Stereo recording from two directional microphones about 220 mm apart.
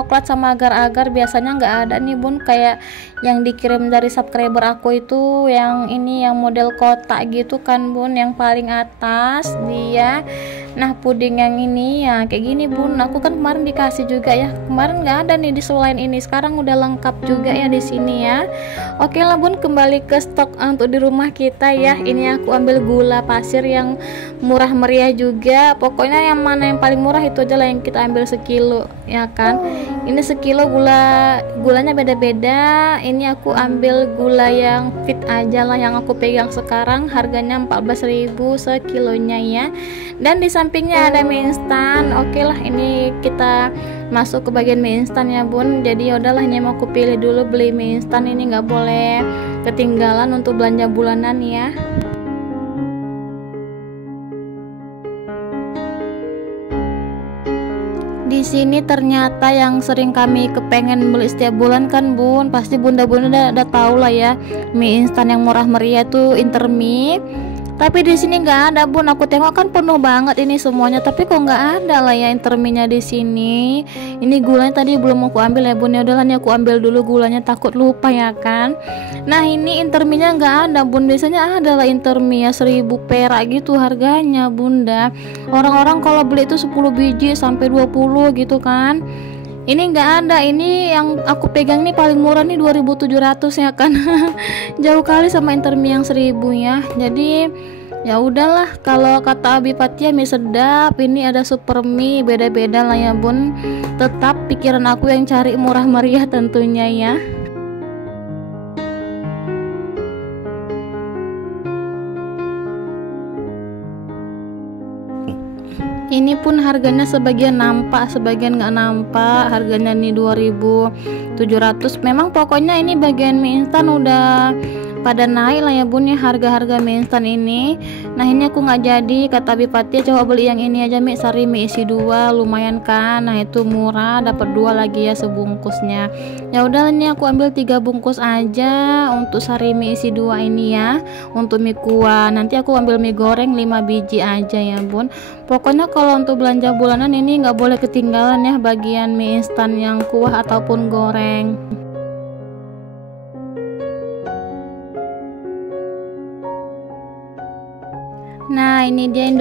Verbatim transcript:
coklat sama agar-agar biasanya nggak ada nih bun, kayak yang dikirim dari subscriber aku itu yang ini yang model kotak gitu kan bun, yang paling atas dia. Nah puding yang ini ya kayak gini bun, aku kan kemarin dikasih juga ya, kemarin nggak ada nih di selain ini, sekarang udah lengkap juga ya di sini ya. Oke lah bun, kembali ke stok untuk di rumah kita ya. Ini aku ambil gula pasir yang murah meriah juga, pokoknya yang mana yang paling murah itu aja lah yang kita ambil sekilo ya kan. Ini sekilo gula, gulanya beda-beda. Ini aku ambil gula yang fit aja lah, yang aku pegang sekarang, harganya empat belas ribu sekilonya ya. Dan di sampingnya ada mie instan. Oke lah, ini kita masuk ke bagian mie instan ya bun. Jadi yaudahlah, ini mau aku pilih dulu beli mie instan, ini nggak boleh ketinggalan untuk belanja bulanan ya. Di sini ternyata yang sering kami kepengen beli setiap bulan kan bun, pasti bunda-bunda udah, udah tahu lah ya, mie instan yang murah meriah tuh Intermie. Tapi di sini nggak ada bun, aku tengok kan penuh banget ini semuanya, tapi kok nggak ada lah ya Intermie-nya di sini. Ini gulanya tadi belum aku ambil ya bun, ya udahlah nih aku ambil dulu gulanya, takut lupa ya kan. Nah ini Intermie-nya nggak ada bun, biasanya ada lah Intermie ya, seribu perak gitu harganya bunda. Orang-orang kalau beli itu sepuluh biji sampai dua puluh gitu kan. Ini nggak ada, ini yang aku pegang nih paling murah nih dua ribu tujuh ratus ya kan. Jauh kali sama Intermie yang seribu ya. Jadi ya udahlah, kalau kata Abi Fathia mie sedap, ini ada super mie, beda-beda lah ya bun. Tetap pikiran aku yang cari murah meriah tentunya ya. Ini pun harganya sebagian nampak, sebagian nggak nampak. Harganya nih dua ribu tujuh ratus. Memang pokoknya ini bagian mie instan udah pada naik lah ya bun ya, harga-harga mie instan ini. Nah ini aku nggak jadi, kata Abi Fathia coba beli yang ini aja mie sari, mie isi dua, lumayan kan. Nah itu murah, dapat dua lagi ya sebungkusnya. Ya udah ini aku ambil tiga bungkus aja untuk sari mie isi dua ini ya. Untuk mie kuah nanti aku ambil mie goreng lima biji aja ya bun. Pokoknya kalau untuk belanja bulanan ini nggak boleh ketinggalan ya bagian mie instan yang kuah ataupun goreng. Nah ini dia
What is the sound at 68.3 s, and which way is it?
Speech, 45° right (ahead or behind).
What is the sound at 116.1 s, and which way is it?
Speech, 45° right (ahead or behind).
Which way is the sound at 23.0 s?
45° right (ahead or behind).